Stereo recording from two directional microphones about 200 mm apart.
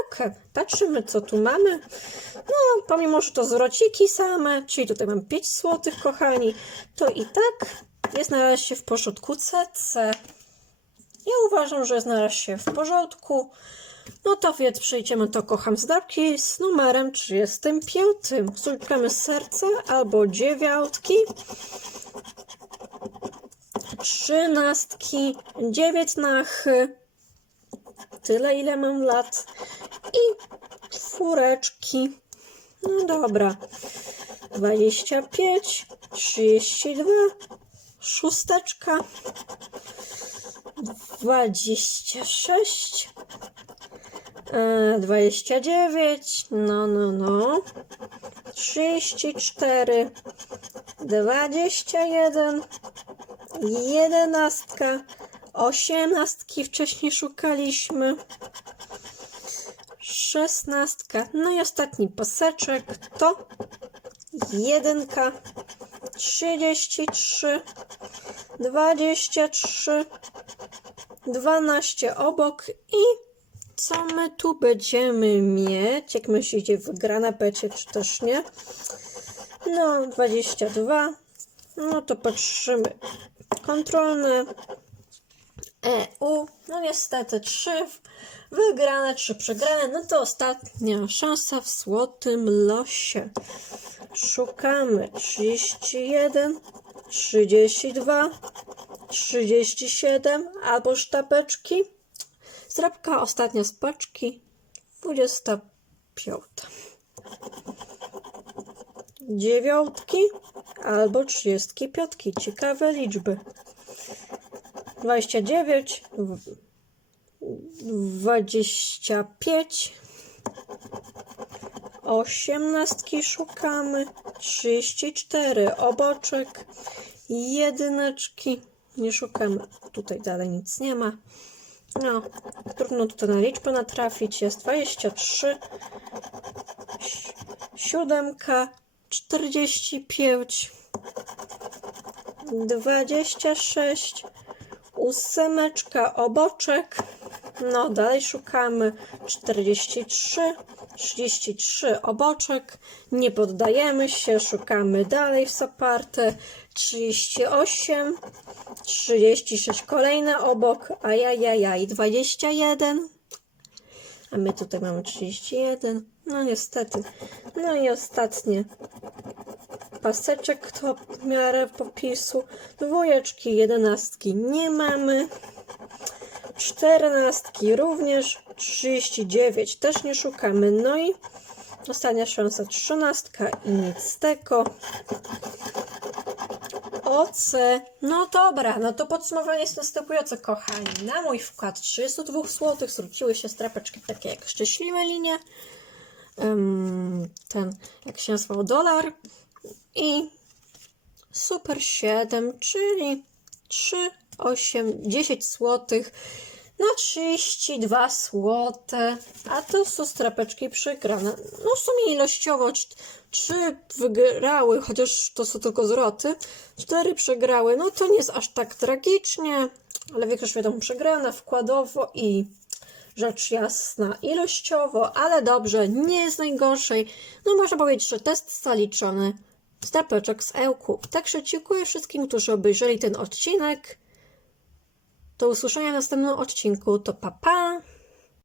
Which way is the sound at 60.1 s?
30° right (ahead or behind).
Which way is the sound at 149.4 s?
30° right (ahead or behind).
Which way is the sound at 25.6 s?
20° right (ahead or behind).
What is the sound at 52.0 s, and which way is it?
Speech, 20° right (ahead or behind).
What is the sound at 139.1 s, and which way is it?
Speech, 25° right (ahead or behind).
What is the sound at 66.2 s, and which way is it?
Speech, 30° right (ahead or behind).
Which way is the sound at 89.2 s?
35° right (ahead or behind).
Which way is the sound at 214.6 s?
20° right (ahead or behind).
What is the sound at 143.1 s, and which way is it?
Speech, 25° right (ahead or behind).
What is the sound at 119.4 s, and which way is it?
Speech, 25° right (ahead or behind).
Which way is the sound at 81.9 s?
30° right (ahead or behind).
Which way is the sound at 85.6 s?
20° right (ahead or behind).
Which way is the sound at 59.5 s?
20° right (ahead or behind).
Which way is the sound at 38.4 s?
30° right (ahead or behind).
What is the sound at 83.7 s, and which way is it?
Speech, 30° right (ahead or behind).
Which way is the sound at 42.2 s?
25° right (ahead or behind).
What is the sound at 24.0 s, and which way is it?
Speech, 30° right (ahead or behind).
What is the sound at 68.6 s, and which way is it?
Speech, 30° right (ahead or behind).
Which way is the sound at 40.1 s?
25° right (ahead or behind).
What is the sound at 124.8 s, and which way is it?
A woman's voice, 30° right (ahead or behind).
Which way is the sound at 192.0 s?
20° right (ahead or behind).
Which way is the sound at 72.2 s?
30° right (ahead or behind).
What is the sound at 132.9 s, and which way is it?
Speech, 35° right (ahead or behind).